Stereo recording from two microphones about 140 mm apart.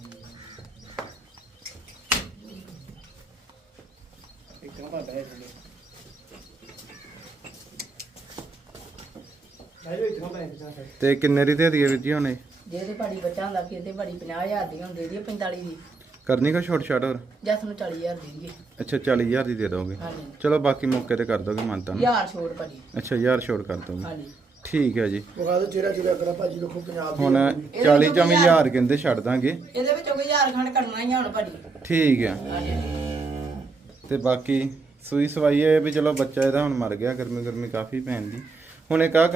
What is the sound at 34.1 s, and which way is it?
Speech, 10° right (ahead or behind).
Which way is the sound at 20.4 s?
10° right (ahead or behind).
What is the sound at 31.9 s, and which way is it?
Speech, 15° right (ahead or behind).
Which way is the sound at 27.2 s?
10° right (ahead or behind).